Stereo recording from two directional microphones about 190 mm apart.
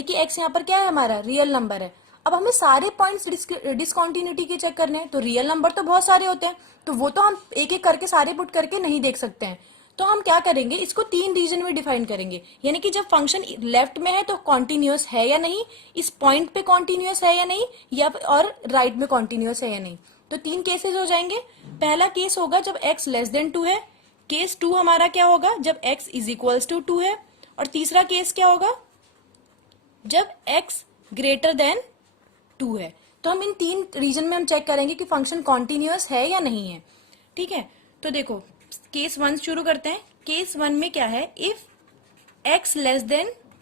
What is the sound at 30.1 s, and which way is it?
A woman's voice, 35° right (ahead or behind).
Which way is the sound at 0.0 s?
25° right (ahead or behind).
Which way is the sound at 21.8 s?
30° right (ahead or behind).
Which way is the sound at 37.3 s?
40° right (ahead or behind).